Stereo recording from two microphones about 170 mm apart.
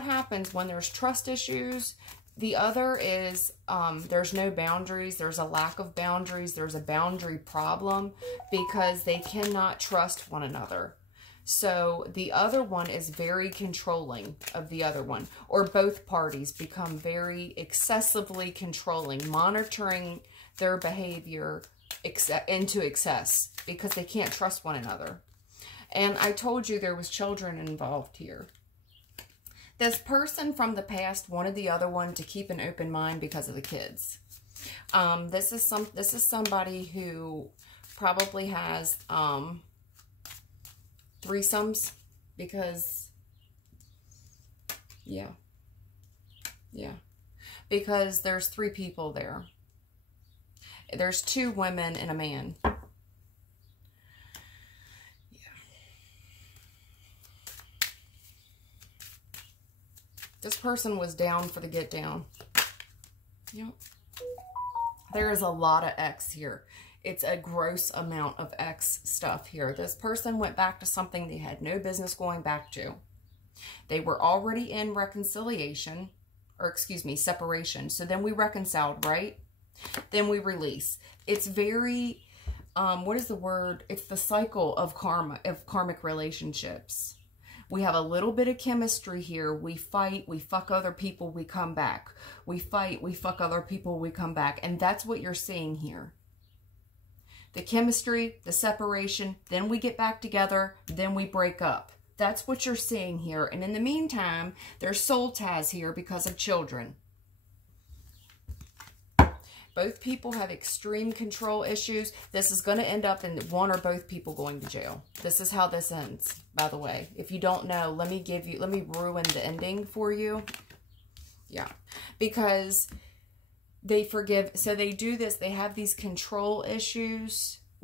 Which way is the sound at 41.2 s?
30° left (ahead or behind).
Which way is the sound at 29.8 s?
35° left (ahead or behind).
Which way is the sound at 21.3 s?
25° left (ahead or behind).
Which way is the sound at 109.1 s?
25° left (ahead or behind).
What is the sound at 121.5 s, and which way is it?
Speech, 25° left (ahead or behind).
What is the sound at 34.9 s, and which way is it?
Speech, 30° left (ahead or behind).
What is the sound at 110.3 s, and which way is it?
Speech, 30° left (ahead or behind).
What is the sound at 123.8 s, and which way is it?
Speech, 30° left (ahead or behind).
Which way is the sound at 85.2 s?
30° left (ahead or behind).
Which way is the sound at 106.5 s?
30° left (ahead or behind).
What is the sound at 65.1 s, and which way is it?
Speech, 30° left (ahead or behind).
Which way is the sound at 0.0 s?
30° left (ahead or behind).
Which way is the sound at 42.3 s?
30° left (ahead or behind).